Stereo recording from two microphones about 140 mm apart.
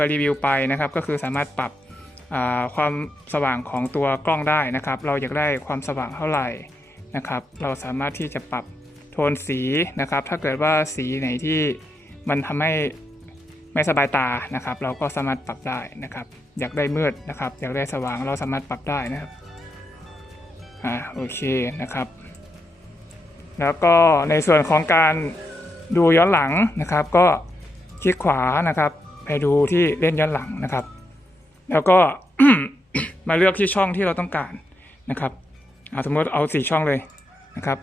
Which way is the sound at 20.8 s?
20° left (ahead or behind).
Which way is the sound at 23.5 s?
20° left (ahead or behind).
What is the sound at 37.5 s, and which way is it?
Goose, 20° left (ahead or behind).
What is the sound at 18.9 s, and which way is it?
Speech, 15° left (ahead or behind).